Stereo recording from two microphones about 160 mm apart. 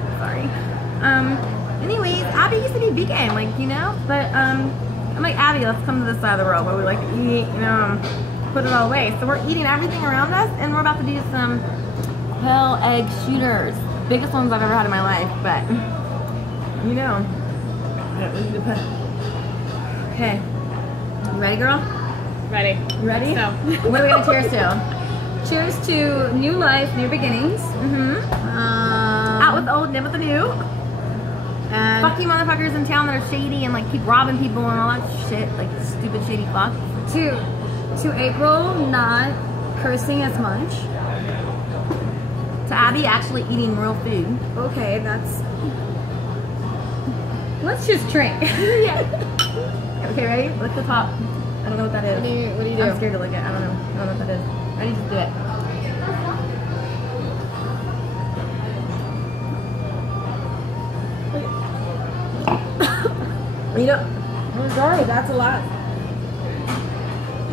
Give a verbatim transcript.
Sorry. Um, anyways, Abby used to be vegan, like, you know, but, um, I'm like, Abby, let's come to this side of the world where we like to eat, you know, put it all away. So we're eating everything around us, and we're about to do some quail egg shooters. Biggest ones I've ever had in my life, but, you know, we need to put, okay. You ready, girl? Ready. You ready? So. What are we gonna cheers to? Cheers to new life, new beginnings. Mm-hmm. Um, Out with the old, in with the new. And fuck you motherfuckers in town that are shady and like keep robbing people and all that shit. Like stupid shady fuck. To, to April not cursing as much. To Abby actually eating real food. Okay, that's... Let's just drink. Yeah. Okay, ready? Look at the top. I don't know what that is. What do you, what do, you do? I'm scared to look at it. I don't know. I don't know what that is. Ready? Just do it. You know, I'm sorry, that's a lot.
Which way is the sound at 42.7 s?
15° left (ahead or behind).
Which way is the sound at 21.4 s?
20° left (ahead or behind).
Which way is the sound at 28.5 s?
20° right (ahead or behind).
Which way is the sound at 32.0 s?
20° left (ahead or behind).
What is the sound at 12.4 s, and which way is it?
A woman's voice, 30° left (ahead or behind).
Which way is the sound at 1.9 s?
15° left (ahead or behind).